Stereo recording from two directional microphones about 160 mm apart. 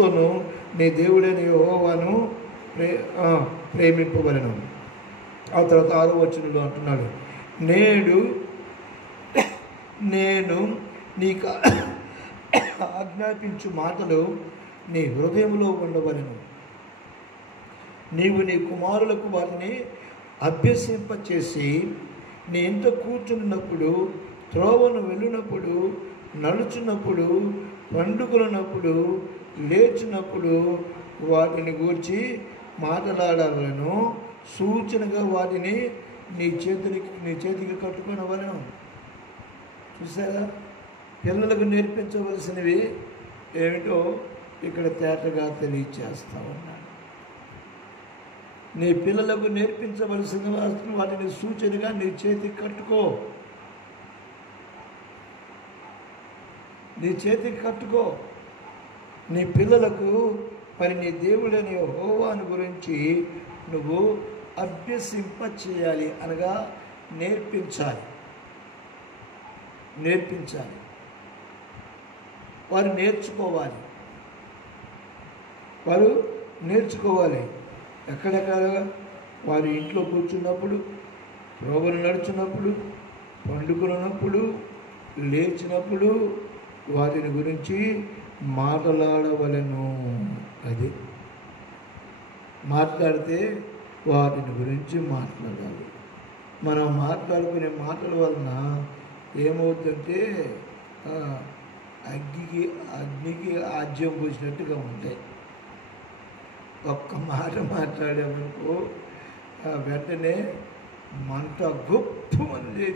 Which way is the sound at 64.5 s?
90° left.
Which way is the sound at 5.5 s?
90° left.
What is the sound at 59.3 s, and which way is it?
A man's voice, 90° left.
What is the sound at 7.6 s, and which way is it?
A man's voice, 90° left.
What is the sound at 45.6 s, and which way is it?
A man's voice, 90° left.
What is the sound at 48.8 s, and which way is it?
A man's voice, 90° left.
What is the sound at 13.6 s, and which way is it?
A man's voice, 90° left.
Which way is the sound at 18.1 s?
90° left.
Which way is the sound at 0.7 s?
90° left.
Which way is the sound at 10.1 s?
90° left.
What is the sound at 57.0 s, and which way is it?
A man's voice, 90° left.